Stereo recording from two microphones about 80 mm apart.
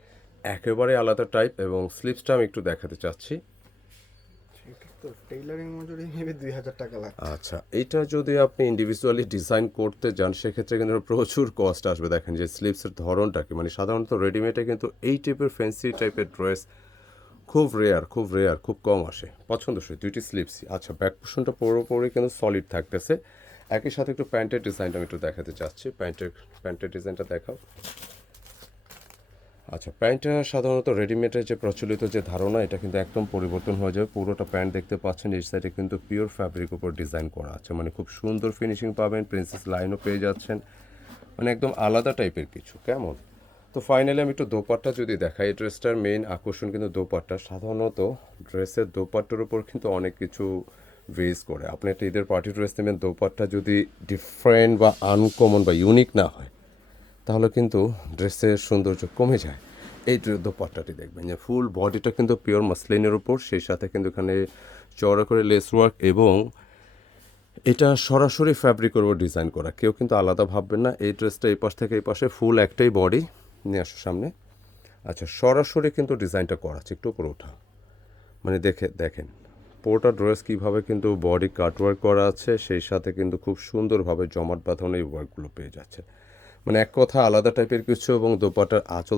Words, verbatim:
একেবারে আলাদা টাইপ এবং স্লিপসটা আমি একটু দেখাতে চাচ্ছি। তো টেইলারিং মজুরি নেবে দুই হাজার টাকা লাগবে। আচ্ছা, এটা যদি আপনি ইন্ডিভিজুয়ালি ডিজাইন করতে যান সেক্ষেত্রে কিন্তু প্রচুর কস্ট আসবে। দেখেন যে স্লিপসের ধরনটা কি, মানে সাধারণত রেডিমেডে কিন্তু এই টাইপের ফ্যান্সি টাইপের ড্রেস খুব রেয়ার খুব রেয়ার খুব কম আসে। পছন্দসই দুইটি স্লিপসই। আচ্ছা, ব্যাক পোর্শনটা পুরোপুরি কিন্তু সলিড থাকতেছে। একই সাথে একটু প্যান্টের ডিজাইনটা আমি একটু দেখাতে চাচ্ছি। প্যান্টের প্যান্টের ডিজাইনটা দেখাও। আচ্ছা, প্যান্টটা সাধারণত রেডিমেডের যে প্রচলিত যে ধারণা এটা কিন্তু একদম পরিবর্তন হয়ে যাবে। পুরোটা প্যান্ট দেখতে পাচ্ছেন, এই সাইডে কিন্তু পিওর ফ্যাব্রিক উপর ডিজাইন করা আছে, মানে খুব সুন্দর ফিনিশিং পাবেন। প্রিন্সেস লাইনও পেয়ে যাচ্ছেন, মানে একদম আলাদা টাইপের কিছু। কেমন? তো ফাইনালি আমি একটু দোপাট্টা যদি দেখাই, এই ড্রেসটার মেইন আকর্ষণ কিন্তু দোপাট্টা। সাধারণত ড্রেসের দোপাট্টার উপর কিন্তু অনেক কিছু ভেজ করে। আপনি একটা ঈদের পার্টি ড্রেস নেবেন, দোপাট্টা যদি ডিফারেন্ট বা আনকমন বা ইউনিক না হয় তাহলে কিন্তু ড্রেসের সৌন্দর্য কমে যায়। এই দোপাট্টাটি দেখবেন যে ফুল বডিটা কিন্তু পিওর মাসলিনের উপর, সেই সাথে কিন্তু এখানে চওড়া করে লেস ওয়ার্ক এবং এটা সরাসরি ফ্যাব্রিকের উপর ডিজাইন করা। কেউ কিন্তু আলাদা ভাববেন না। এই ড্রেসটা এই পাশ থেকে এই পাশে ফুল একটাই বডি নিয়ে আসো সামনে। আচ্ছা, সরাসরি কিন্তু ডিজাইনটা করা আছে। একটু উপরে ওঠা, মানে দেখে দেখেন পুরোটা ড্রেস কীভাবে কিন্তু বডি কাটওয়ার্ক করা আছে, সেই সাথে কিন্তু খুব সুন্দরভাবে জমাট বাঁধানো এই ওয়ার্কগুলো পেয়ে যাচ্ছে। মানে এক কথা আলাদা টাইপের কিছু। এবং দোপাট্টার আঁচল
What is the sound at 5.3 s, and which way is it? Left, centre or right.
Speech, centre.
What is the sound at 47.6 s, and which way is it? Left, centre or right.
Speech, left.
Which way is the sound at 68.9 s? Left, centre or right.
Left.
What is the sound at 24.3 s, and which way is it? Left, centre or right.
Speech, centre.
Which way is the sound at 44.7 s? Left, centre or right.
Centre.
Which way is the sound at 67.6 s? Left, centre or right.
Left.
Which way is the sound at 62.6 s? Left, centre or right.
Left.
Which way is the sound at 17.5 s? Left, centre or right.
Left.